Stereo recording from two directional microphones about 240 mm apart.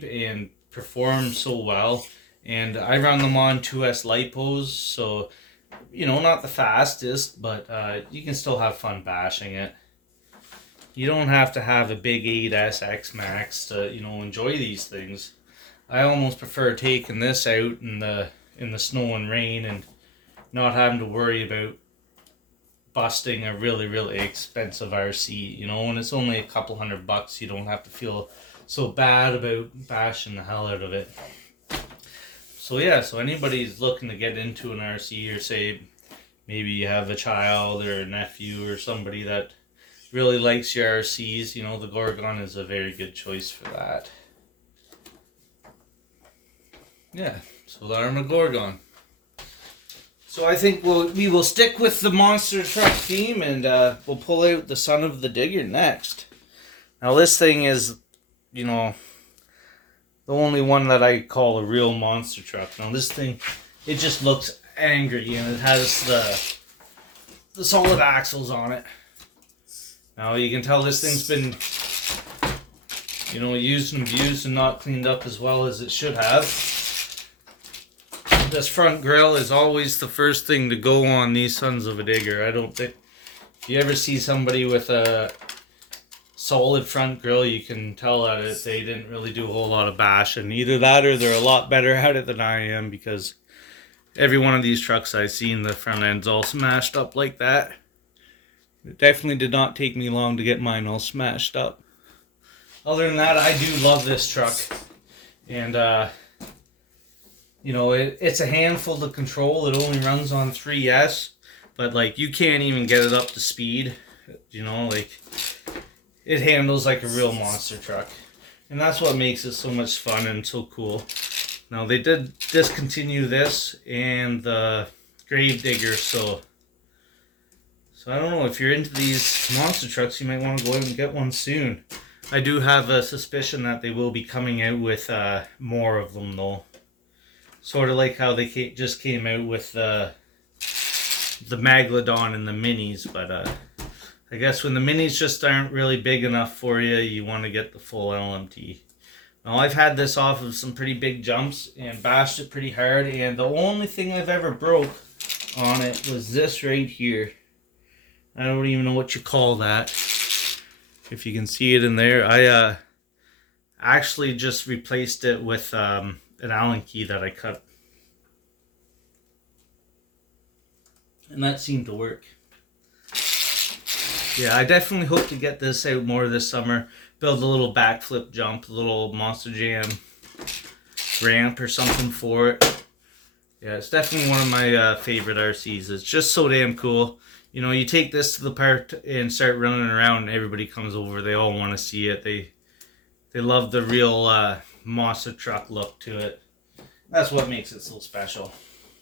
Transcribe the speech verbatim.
and perform so well. And I run them on two S LiPos, so, you know, not the fastest, but uh, you can still have fun bashing it. You don't have to have a big eight S X Max to, you know, enjoy these things. I almost prefer taking this out in the in the snow and rain and not having to worry about busting a really, really expensive R C, you know, and it's only a couple hundred bucks. You don't have to feel so bad about bashing the hell out of it. So yeah, so anybody's looking to get into an R C, or say maybe you have a child or a nephew or somebody that really likes your R Cs, you know, the Gorgon is a very good choice for that. Yeah, so the Arrma Gorgon. So I think we'll, we will stick with the monster truck theme, and uh, we'll pull out the Son of the Digger next. Now this thing is, you know, the only one that I call a real monster truck. Now this thing, it just looks angry, and it has the the solid axles on it. Now you can tell this thing's been, you know, used and abused and not cleaned up as well as it should have. This front grille is always the first thing to go on these Sons of a Digger. I don't think, if you ever see somebody with a solid front grille, you can tell that it, they didn't really do a whole lot of bashing. Either that or they're a lot better at it than I am, because every one of these trucks I've seen, the front end's all smashed up like that. It definitely did not take me long to get mine all smashed up. Other than that, I do love this truck. And, uh... you know, it, it's a handful to control. It only runs on three S, but like you can't even get it up to speed. You know, like it handles like a real monster truck, and that's what makes it so much fun and so cool. Now they did discontinue this and the Gravedigger, so so I don't know, if you're into these monster trucks, you might want to go out and get one soon. I do have a suspicion that they will be coming out with uh, more of them though. Sort of like how they just came out with the the Megalodon and the Minis, but uh, I guess when the Minis just aren't really big enough for you, you want to get the full L M T. Now I've had this off of some pretty big jumps and bashed it pretty hard, and the only thing I've ever broke on it was this right here. I don't even know what you call that. If you can see it in there, I uh, actually just replaced it with um, an Allen key that I cut, and that seemed to work. Yeah, I definitely hope to get this out more this summer. Build a little backflip jump, a little Monster Jam ramp or something for it. Yeah, it's definitely one of my uh, favorite R Cs. It's just so damn cool. You know, you take this to the park and start running around, and everybody comes over. They all want to see it. They they love the real uh, monster truck look to it. That's what makes it so special.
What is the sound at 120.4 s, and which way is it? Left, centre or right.
Speech, left.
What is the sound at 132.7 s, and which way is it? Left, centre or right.
Speech, left.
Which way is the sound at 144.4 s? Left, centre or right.
Left.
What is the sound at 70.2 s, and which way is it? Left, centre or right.
Speech, left.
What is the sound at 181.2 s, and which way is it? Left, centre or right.
Speech, left.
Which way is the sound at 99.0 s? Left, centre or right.
Left.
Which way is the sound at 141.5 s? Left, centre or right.
Left.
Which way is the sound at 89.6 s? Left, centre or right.
Left.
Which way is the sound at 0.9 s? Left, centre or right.
Left.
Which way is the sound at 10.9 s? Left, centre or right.
Left.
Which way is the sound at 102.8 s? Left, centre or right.
Left.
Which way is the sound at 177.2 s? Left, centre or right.
Left.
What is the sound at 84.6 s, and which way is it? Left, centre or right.
Speech, left.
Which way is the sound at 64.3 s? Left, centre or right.
Left.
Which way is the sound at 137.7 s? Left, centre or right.
Left.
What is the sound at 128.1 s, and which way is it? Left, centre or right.
Speech, left.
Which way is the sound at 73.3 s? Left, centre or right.
Left.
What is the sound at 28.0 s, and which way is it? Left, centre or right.
Speech, left.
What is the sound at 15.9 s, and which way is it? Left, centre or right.
Speech, left.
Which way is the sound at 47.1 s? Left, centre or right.
Left.